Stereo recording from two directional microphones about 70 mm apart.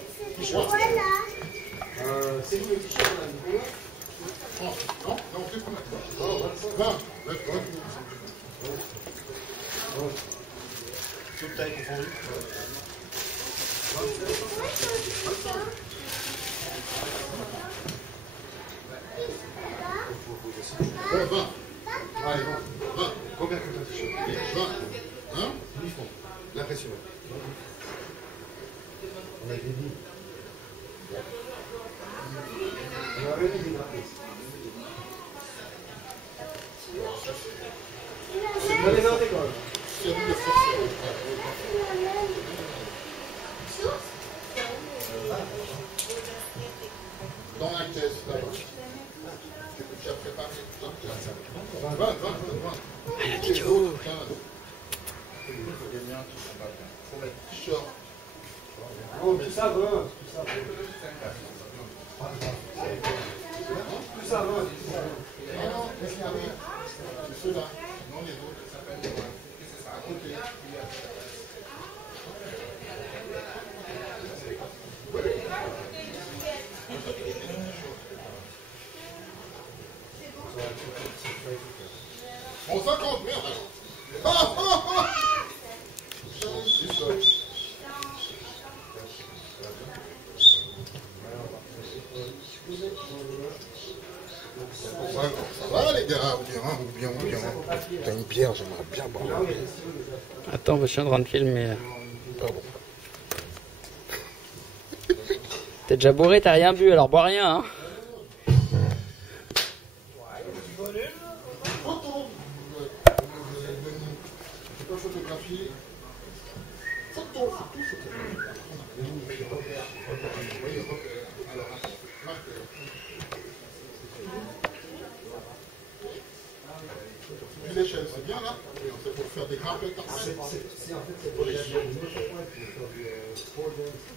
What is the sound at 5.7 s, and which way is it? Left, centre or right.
A man's voice, left.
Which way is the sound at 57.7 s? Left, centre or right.
Centre.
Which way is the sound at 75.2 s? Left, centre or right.
Centre.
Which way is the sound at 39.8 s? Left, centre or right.
Centre.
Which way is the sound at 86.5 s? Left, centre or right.
Centre.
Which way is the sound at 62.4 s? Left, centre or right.
Centre.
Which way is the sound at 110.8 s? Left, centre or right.
Left.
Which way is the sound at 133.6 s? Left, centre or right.
Left.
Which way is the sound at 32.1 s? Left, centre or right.
Centre.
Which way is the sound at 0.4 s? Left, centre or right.
Centre.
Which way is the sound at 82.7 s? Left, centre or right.
Centre.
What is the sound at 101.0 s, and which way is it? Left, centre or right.
A man's voice, centre.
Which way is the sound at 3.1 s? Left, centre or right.
Left.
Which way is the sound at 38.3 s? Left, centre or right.
Centre.